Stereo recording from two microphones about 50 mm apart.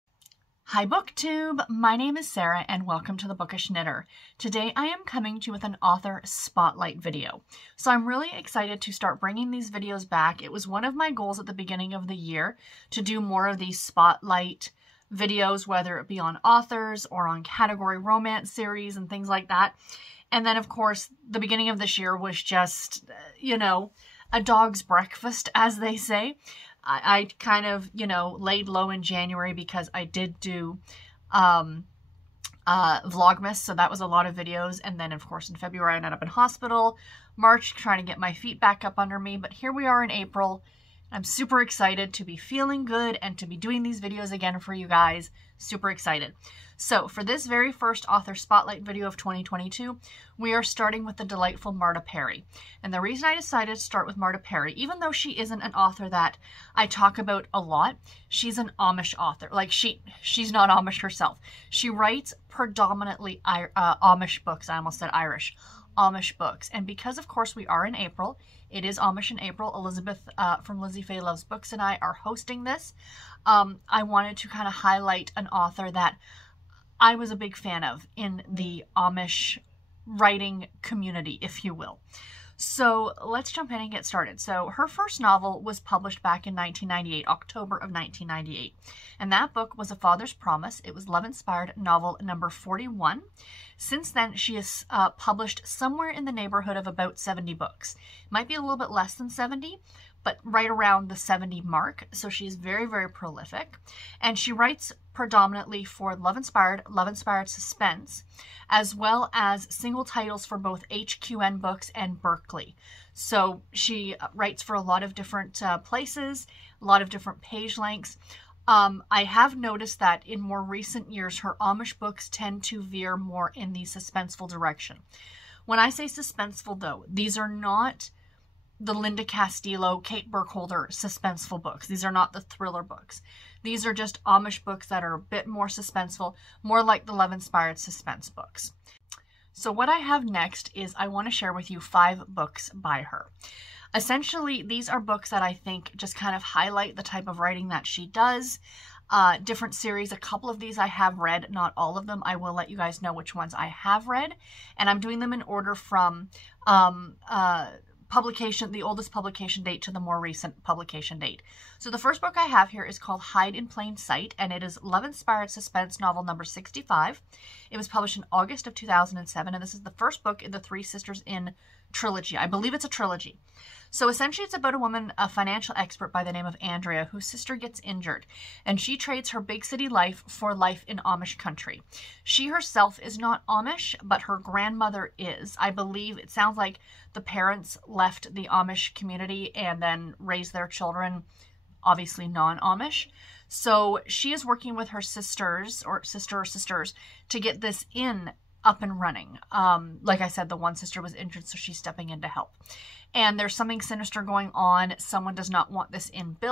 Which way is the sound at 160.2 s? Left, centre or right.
Centre.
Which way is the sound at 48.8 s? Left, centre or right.
Centre.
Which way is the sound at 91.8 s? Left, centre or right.
Centre.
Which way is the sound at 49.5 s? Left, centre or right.
Centre.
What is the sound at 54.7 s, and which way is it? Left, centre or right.
A woman's voice, centre.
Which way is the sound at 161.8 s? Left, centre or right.
Left.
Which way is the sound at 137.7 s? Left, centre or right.
Centre.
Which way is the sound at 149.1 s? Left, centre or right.
Centre.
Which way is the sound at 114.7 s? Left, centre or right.
Centre.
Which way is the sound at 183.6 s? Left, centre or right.
Centre.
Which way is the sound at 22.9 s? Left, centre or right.
Centre.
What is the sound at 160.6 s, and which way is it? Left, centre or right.
Speech, centre.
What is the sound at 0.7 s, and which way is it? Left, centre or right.
A woman's voice, centre.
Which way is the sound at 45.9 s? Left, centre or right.
Centre.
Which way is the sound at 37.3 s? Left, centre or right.
Left.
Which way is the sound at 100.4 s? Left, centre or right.
Left.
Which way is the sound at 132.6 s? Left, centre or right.
Centre.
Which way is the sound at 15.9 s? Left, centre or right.
Centre.